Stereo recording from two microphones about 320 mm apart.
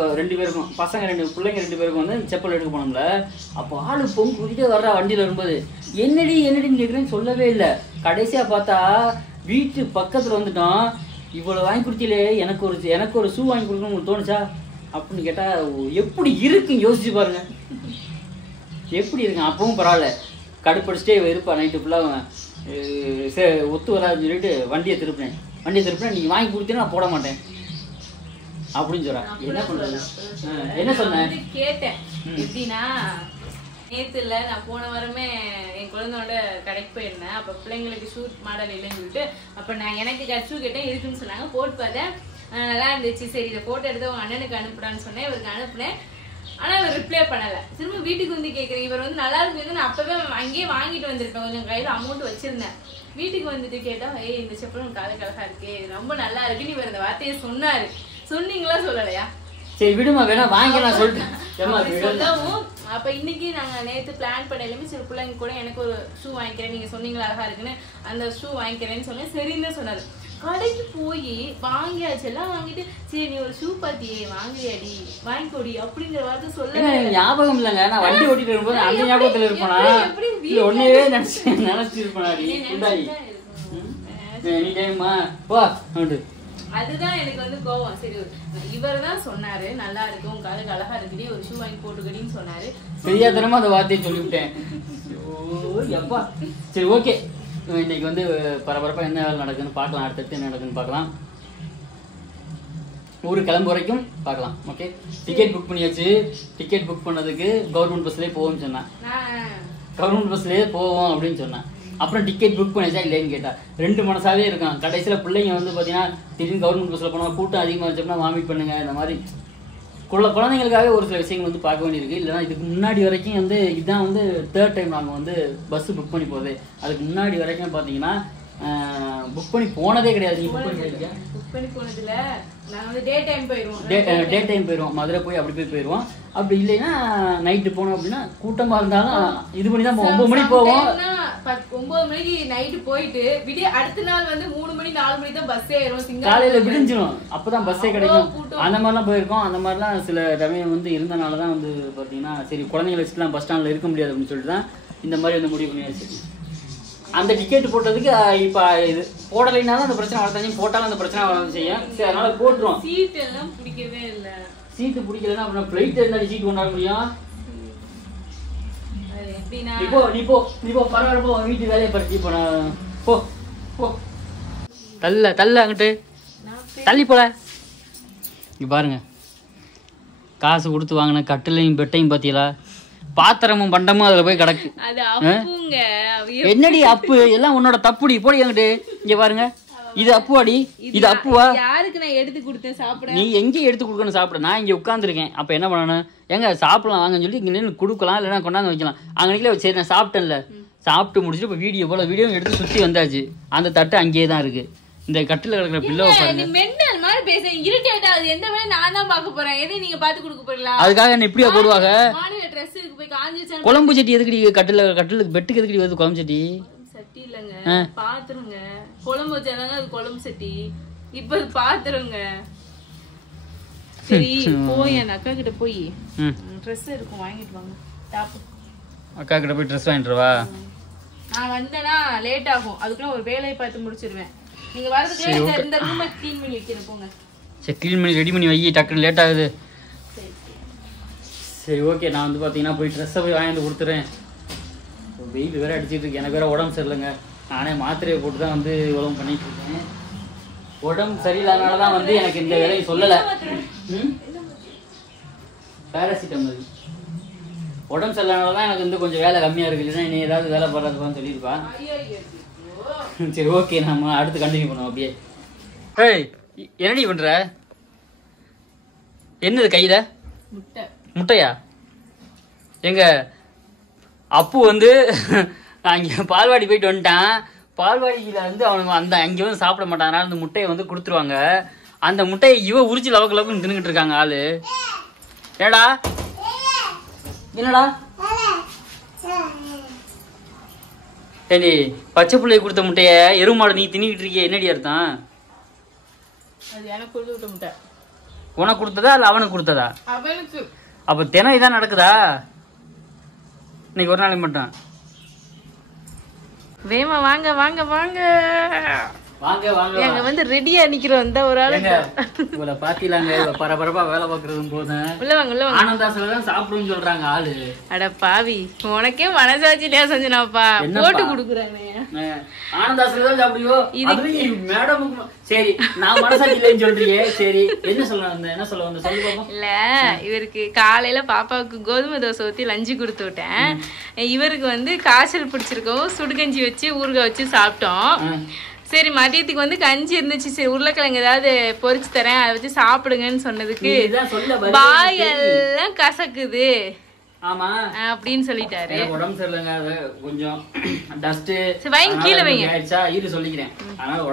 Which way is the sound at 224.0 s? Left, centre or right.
Centre.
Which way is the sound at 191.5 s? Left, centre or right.
Left.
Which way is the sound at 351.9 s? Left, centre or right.
Centre.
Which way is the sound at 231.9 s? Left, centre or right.
Centre.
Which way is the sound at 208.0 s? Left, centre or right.
Centre.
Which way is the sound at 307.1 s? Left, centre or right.
Centre.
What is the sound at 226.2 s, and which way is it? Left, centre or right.
Speech, centre.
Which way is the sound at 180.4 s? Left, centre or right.
Centre.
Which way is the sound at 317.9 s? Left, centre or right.
Centre.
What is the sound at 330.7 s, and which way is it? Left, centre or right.
A woman's voice, centre.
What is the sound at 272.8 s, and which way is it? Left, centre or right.
Speech, centre.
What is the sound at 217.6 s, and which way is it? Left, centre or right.
A woman's voice, centre.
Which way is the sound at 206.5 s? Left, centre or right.
Left.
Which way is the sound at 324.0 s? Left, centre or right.
Centre.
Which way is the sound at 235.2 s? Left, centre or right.
Centre.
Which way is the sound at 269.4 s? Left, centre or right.
Centre.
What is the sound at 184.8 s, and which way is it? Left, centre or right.
A woman's voice, left.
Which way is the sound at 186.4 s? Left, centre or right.
Centre.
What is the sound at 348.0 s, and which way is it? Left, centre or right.
A woman's voice, centre.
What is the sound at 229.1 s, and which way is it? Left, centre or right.
A man's voice, centre.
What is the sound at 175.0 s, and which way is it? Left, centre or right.
Speech, centre.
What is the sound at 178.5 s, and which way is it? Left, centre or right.
Speech, centre.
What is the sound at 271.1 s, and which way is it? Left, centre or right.
Speech, centre.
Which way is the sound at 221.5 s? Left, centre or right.
Centre.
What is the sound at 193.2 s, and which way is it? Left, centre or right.
A woman's voice, centre.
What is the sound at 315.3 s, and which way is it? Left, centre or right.
A woman's voice, centre.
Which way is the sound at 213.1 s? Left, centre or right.
Centre.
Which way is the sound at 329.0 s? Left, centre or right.
Centre.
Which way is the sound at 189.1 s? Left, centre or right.
Centre.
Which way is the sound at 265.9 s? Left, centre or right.
Centre.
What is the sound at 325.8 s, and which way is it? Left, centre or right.
A woman's voice, centre.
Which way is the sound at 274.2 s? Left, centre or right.
Centre.